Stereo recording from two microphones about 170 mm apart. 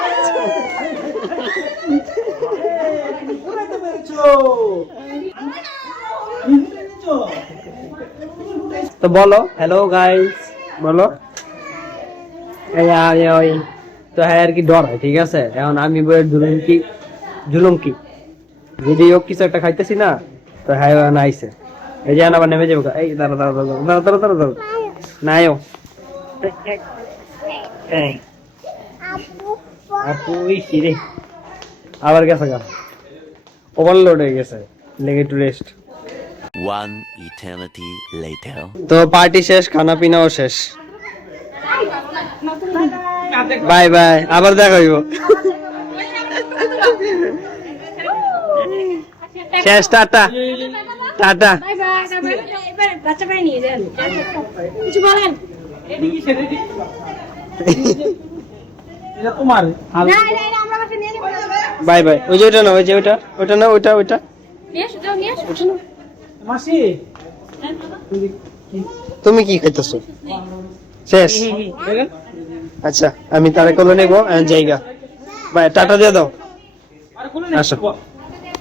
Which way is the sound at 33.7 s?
5° left (ahead or behind).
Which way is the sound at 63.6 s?
5° right (ahead or behind).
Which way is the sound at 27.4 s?
5° left (ahead or behind).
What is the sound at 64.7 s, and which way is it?
A woman's voice, 60° left (ahead or behind).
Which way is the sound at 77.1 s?
5° left (ahead or behind).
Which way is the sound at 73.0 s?
10° right (ahead or behind).